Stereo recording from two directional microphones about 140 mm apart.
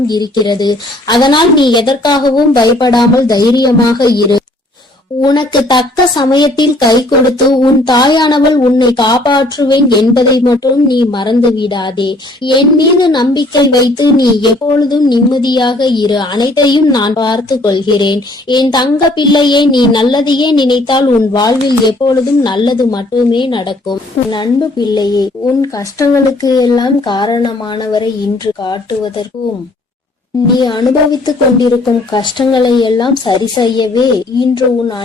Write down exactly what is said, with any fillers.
இருக்கிறது. அதனால் நீ எதற்காகவும் பயப்படாமல் தைரியமாக இரு. உனக்கு தக்க சமயத்தில் கை கொடுத்து உன் தாயானவள் உன்னை காப்பாற்றுவேன் என்பதை மட்டும் நீ மறந்து விடாதே. என் மீது நம்பிக்கை வைத்து நீ எப்பொழுதும் நிம்மதியாக இரு. அனைத்தையும் நான் பார்த்து கொள்கிறேன். என் தங்க பிள்ளையே, நீ நல்லதையே நினைத்தால் உன் வாழ்வில் எப்பொழுதும் நல்லது மட்டுமே நடக்கும். அன்பு பிள்ளையே, உன் கஷ்டங்களுக்கு எல்லாம் காரணமானவரை இன்று காட்டுவதற்கும் நீ அனுபவித்துக் கொண்டிருக்கும் கஷ்டங்களை எல்லாம் சரி செய்யவே இன்று உன்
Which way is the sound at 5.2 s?
35° left (ahead or behind).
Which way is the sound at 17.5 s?
30° left (ahead or behind).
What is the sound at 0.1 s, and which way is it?
Speech, 30° left (ahead or behind).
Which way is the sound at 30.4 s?
35° left (ahead or behind).